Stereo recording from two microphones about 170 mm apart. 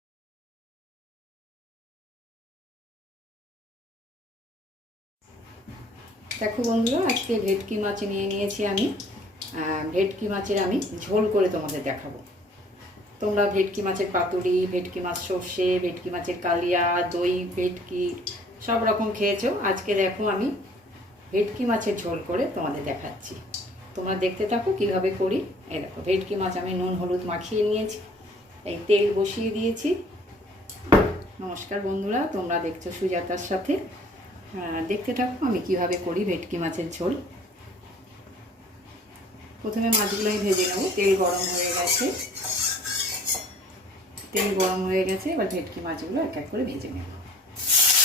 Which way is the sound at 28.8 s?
40° right (ahead or behind).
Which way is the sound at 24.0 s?
45° right (ahead or behind).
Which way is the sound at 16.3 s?
50° right (ahead or behind).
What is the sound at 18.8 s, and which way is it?
A woman's voice, 50° right (ahead or behind).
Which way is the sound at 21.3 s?
50° right (ahead or behind).